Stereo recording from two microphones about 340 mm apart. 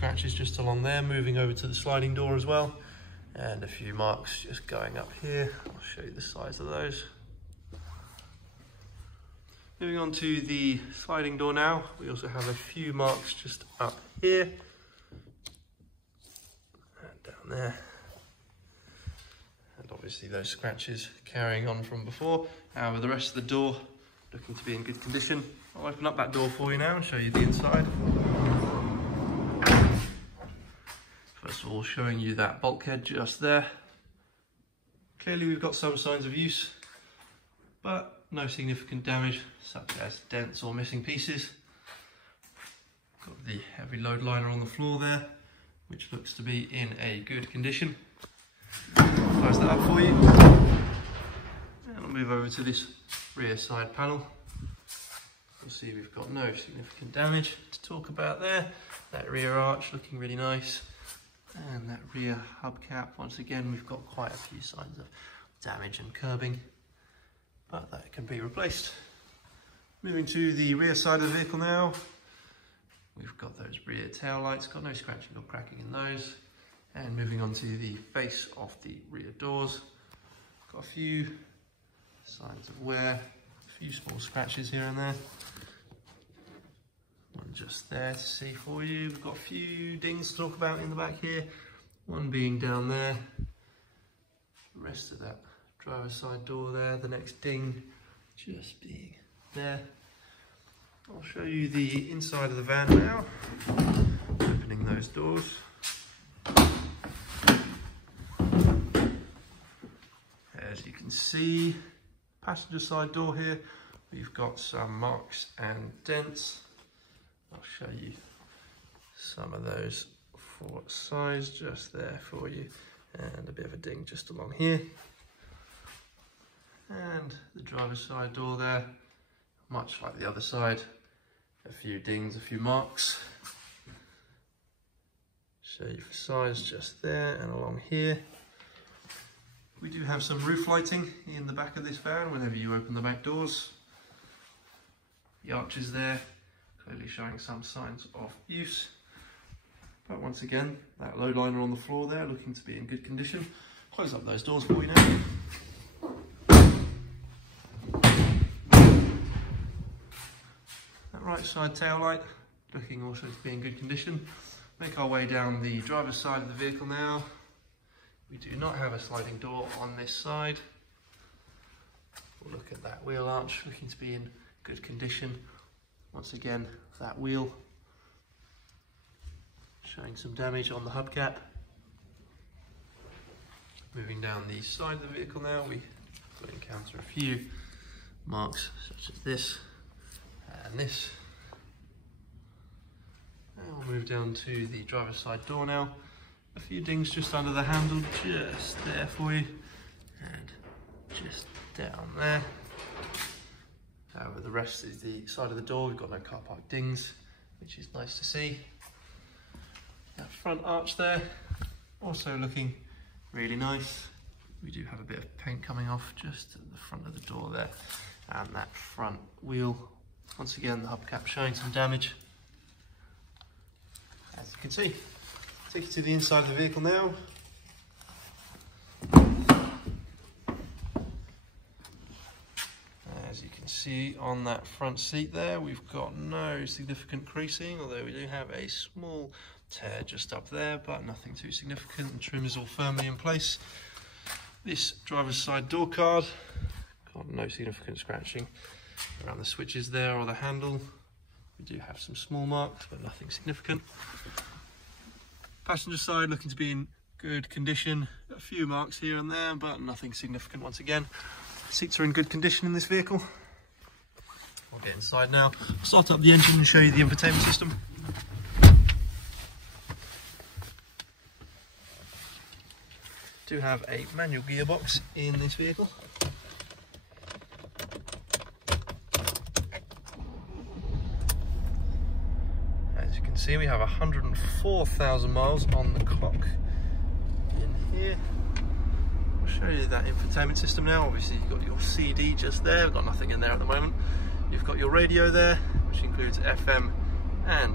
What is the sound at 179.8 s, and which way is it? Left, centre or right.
Speech, centre.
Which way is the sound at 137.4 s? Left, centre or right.
Centre.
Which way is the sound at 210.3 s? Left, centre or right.
Centre.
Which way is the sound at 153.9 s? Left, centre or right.
Right.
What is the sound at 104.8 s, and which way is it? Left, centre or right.
Speech, centre.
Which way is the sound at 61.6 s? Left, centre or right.
Centre.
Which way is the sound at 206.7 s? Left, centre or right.
Centre.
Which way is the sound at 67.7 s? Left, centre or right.
Centre.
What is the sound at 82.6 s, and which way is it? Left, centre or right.
Speech, centre.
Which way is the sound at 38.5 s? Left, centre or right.
Centre.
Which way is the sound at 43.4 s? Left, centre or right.
Centre.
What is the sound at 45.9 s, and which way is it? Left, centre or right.
Speech, centre.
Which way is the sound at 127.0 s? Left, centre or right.
Centre.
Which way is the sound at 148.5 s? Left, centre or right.
Centre.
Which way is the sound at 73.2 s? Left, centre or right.
Centre.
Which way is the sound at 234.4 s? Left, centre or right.
Centre.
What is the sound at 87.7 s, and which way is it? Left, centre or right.
Speech, centre.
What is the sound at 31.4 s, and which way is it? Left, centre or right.
A man's voice, centre.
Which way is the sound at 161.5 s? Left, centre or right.
Centre.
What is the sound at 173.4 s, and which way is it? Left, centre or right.
Speech, centre.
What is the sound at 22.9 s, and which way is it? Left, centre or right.
A man's voice, centre.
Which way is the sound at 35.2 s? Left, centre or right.
Centre.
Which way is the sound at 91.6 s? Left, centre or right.
Centre.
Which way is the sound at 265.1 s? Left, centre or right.
Centre.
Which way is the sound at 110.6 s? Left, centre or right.
Centre.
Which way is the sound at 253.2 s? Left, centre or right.
Centre.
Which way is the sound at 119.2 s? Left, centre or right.
Centre.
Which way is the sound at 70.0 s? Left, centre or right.
Centre.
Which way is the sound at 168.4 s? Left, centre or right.
Centre.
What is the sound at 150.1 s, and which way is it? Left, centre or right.
Speech, centre.